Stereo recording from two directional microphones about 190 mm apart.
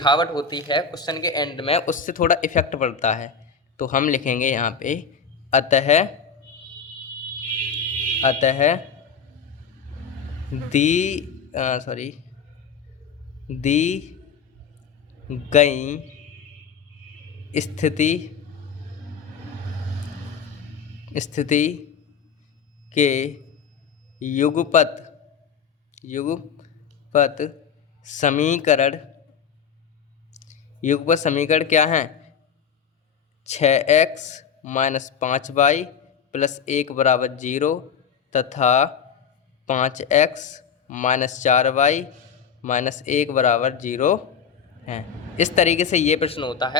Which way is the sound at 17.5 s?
40° left (ahead or behind).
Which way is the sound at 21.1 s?
40° left (ahead or behind).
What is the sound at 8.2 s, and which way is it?
Speech, 40° left (ahead or behind).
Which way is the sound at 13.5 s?
40° left (ahead or behind).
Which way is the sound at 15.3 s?
40° left (ahead or behind).